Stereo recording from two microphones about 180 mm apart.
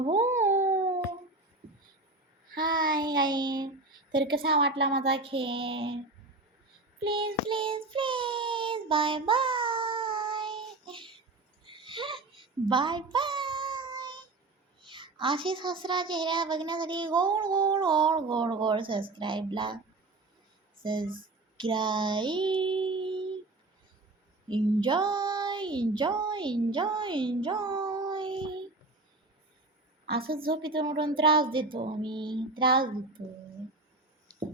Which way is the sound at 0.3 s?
40° right (ahead or behind).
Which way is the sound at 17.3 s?
25° right (ahead or behind).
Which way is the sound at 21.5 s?
25° right (ahead or behind).